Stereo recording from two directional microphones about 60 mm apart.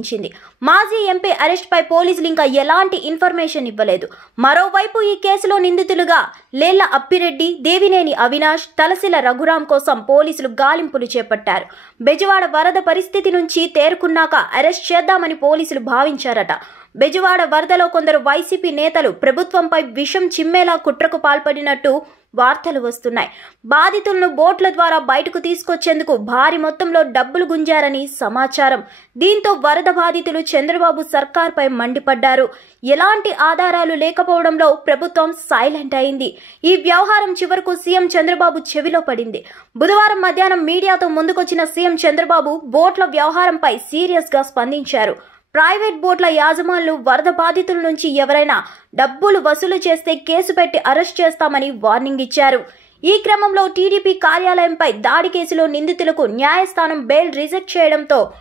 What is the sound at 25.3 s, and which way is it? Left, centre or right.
A woman's voice, right.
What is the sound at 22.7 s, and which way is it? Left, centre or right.
A woman's voice, right.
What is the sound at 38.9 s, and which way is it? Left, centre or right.
A woman's voice, right.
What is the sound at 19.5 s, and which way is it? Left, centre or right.
A woman's voice, right.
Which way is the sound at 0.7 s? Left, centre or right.
Right.